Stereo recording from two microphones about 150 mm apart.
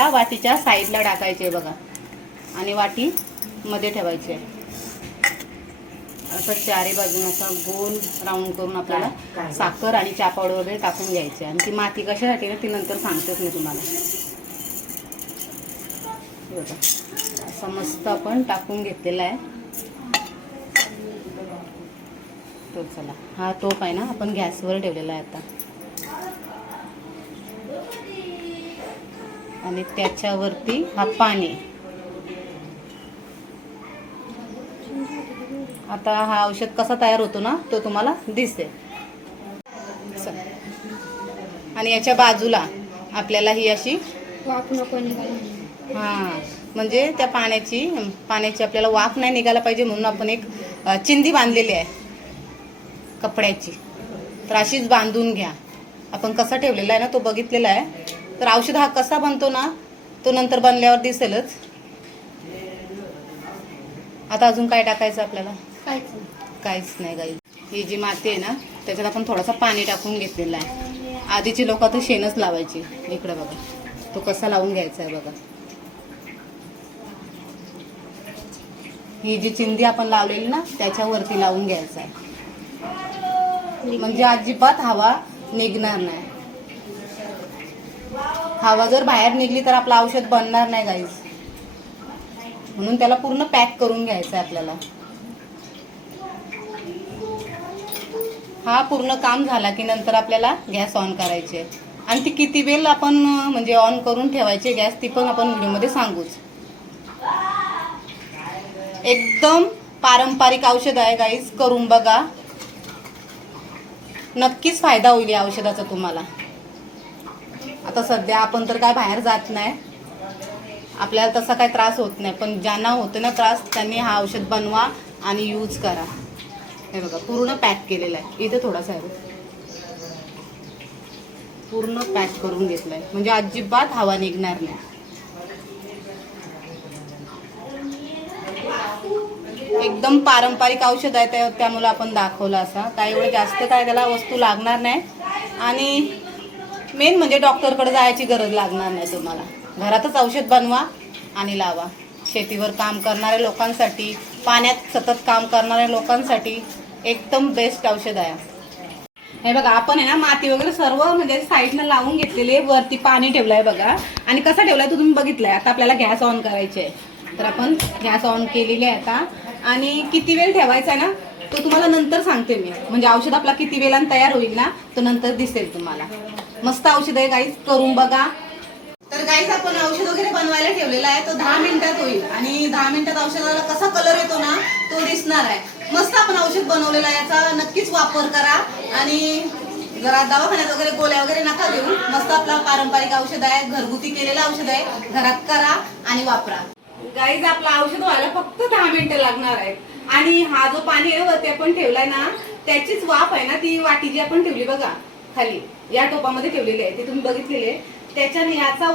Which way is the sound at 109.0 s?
Centre (ahead or behind).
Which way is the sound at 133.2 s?
5° left (ahead or behind).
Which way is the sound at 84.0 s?
20° right (ahead or behind).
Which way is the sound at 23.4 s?
10° left (ahead or behind).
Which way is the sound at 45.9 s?
5° right (ahead or behind).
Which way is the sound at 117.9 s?
15° right (ahead or behind).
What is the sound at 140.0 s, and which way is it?
Speech, centre (ahead or behind).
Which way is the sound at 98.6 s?
5° right (ahead or behind).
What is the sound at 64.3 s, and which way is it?
A woman's voice, 5° right (ahead or behind).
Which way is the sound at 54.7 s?
5° right (ahead or behind).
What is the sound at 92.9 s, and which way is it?
A woman's voice, 15° right (ahead or behind).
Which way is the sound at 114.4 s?
Centre (ahead or behind).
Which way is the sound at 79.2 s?
15° right (ahead or behind).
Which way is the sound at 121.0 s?
10° right (ahead or behind).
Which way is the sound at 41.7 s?
5° right (ahead or behind).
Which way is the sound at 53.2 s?
10° right (ahead or behind).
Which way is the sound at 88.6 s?
15° right (ahead or behind).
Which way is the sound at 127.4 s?
15° left (ahead or behind).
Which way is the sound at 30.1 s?
10° left (ahead or behind).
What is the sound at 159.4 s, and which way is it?
A woman's voice, 30° left (ahead or behind).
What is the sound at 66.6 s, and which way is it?
A woman's voice, 5° right (ahead or behind).